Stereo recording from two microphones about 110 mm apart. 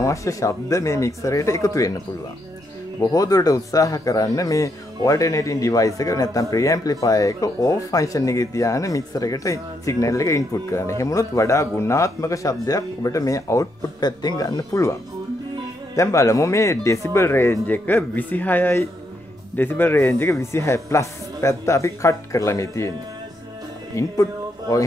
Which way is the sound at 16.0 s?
30° left (ahead or behind).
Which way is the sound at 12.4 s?
30° left (ahead or behind).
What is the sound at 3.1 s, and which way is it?
Speech, 35° left (ahead or behind).